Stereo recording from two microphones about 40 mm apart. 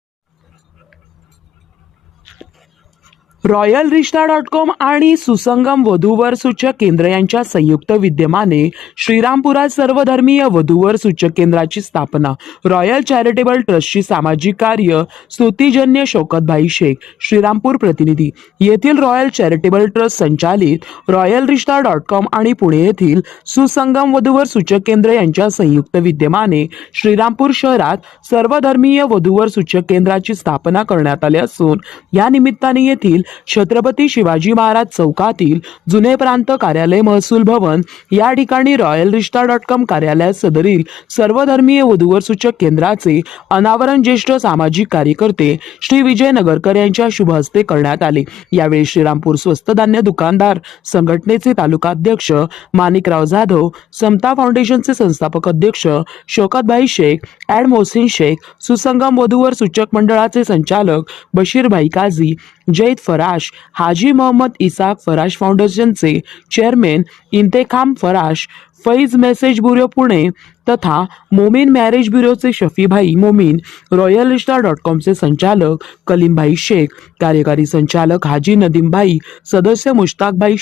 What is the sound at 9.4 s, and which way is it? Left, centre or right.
Speech, right.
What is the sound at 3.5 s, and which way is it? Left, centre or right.
Speech, centre.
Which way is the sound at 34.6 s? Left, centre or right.
Right.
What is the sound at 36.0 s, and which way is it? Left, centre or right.
Speech, right.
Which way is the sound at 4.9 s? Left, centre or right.
Right.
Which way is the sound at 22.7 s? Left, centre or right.
Right.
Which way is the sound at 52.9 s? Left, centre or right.
Centre.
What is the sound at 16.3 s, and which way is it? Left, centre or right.
Speech, right.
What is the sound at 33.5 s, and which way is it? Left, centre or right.
Speech, centre.